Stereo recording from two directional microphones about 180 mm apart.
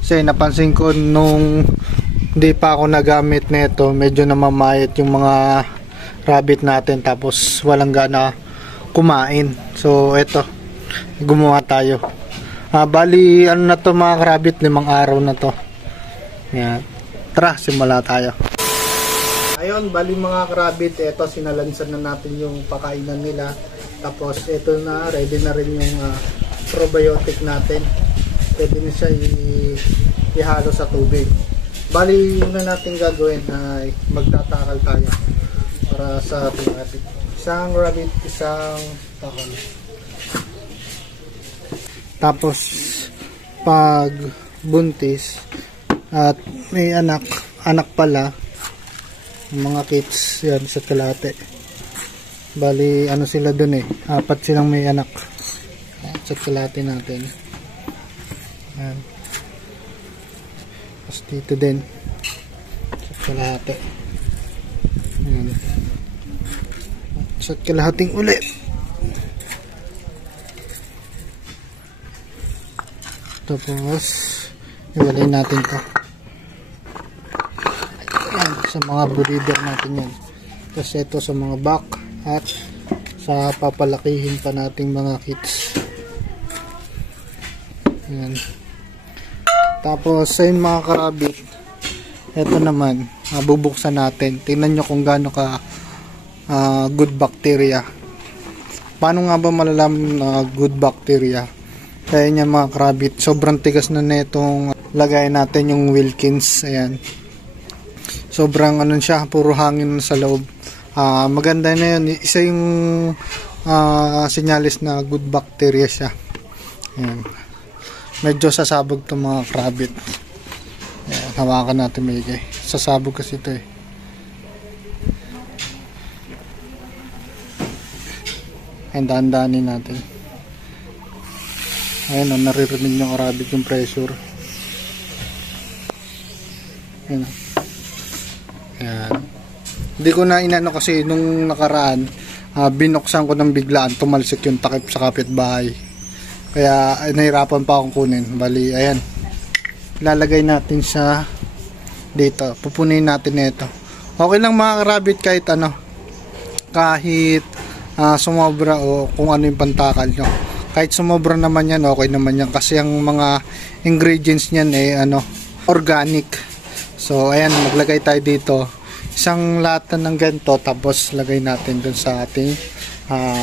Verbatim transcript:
Kasi napansin ko nung hindi pa ako nagamit nito, medyo namamayat yung mga rabbit natin, tapos walang gana kumain. So eto, gumawa tayo. Ah, bali ano na to mga rabbit, limang araw na to. Yan. Tara, simula tayo. Ayun, bali mga rabbit, eto sinalansan na natin yung pakainan nila. Tapos eto na, ready na rin yung uh, probiotic natin. Pwede na siya ihalo sa tubig. Bali, yun na natin gagawin ay magtatakal tayo para sa ating rabbit. Isang rabbit, isang takal. Tapos, pag buntis at may anak, anak pala, mga kids, yan sa kalate. Bali, ano sila dun eh, apat silang may anak. Sa kalate natin. Yan. Tapos dito din sa kalahati. Ayan. Sa kalahating ulit. Tapos iwalay natin to. Ayan, sa mga breeder natin yan. Tapos ito sa mga back at sa papalakihin pa nating mga kids. Ayan. Tapos sa yung mga karabit, ito naman, uh, bubuksan natin. Tingnan nyo kung gaano ka uh, good bacteria. Paano nga ba malalaman uh, good bacteria? Kaya niya mga karabit, sobrang tigas na netong lagay natin yung Wilkins. Ayan. Sobrang ano siya, puro hangin sa loob. Uh, maganda na yun. Isa yung uh, sinyalis na good bacteria siya. Ayan. Medyo sasabog itong mga rabbit. Ayan, hawakan natin maigay. Sasabog kasi ito eh. Ayan, dahan-dahanin natin. Ayan o, naririnig yung rabbit yung pressure. Ayan. Ayan. Hindi ko na inano kasi nung nakaraan, uh, binuksan ko ng biglaan, tumalsik yung takip sa kapitbahay. Kaya nahirapan pa akong kunin. Bali, ayan. Lalagay natin sa dito. Pupunin natin ito. Okay lang mga rabbit kahit ano. Kahit uh, sumobra o kung ano yung pantakal nyo. Kahit sumobra naman yan, okay naman yan. Kasi ang mga ingredients niyan eh ano, organic. So, ayan. Maglagay tayo dito. Isang lata ng ganito. Tapos lagay natin dun sa ating uh,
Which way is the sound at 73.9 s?
20° right (ahead or behind).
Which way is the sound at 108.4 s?
5° left (ahead or behind).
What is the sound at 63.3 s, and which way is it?
Speech, 30° right (ahead or behind).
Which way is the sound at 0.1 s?
Centre (ahead or behind).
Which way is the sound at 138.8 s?
5° left (ahead or behind).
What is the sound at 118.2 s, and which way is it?
Speech, centre (ahead or behind).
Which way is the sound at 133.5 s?
15° left (ahead or behind).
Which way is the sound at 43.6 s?
15° right (ahead or behind).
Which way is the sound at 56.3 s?
30° right (ahead or behind).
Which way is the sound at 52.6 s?
25° right (ahead or behind).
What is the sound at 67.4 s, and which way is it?
Speech, 30° right (ahead or behind).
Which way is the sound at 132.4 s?
Centre (ahead or behind).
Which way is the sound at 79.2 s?
15° right (ahead or behind).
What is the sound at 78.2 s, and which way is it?
Dishes, 20° right (ahead or behind).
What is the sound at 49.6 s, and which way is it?
Speech, 25° right (ahead or behind).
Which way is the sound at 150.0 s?
10° left (ahead or behind).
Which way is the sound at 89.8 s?
20° right (ahead or behind).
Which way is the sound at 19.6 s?
15° left (ahead or behind).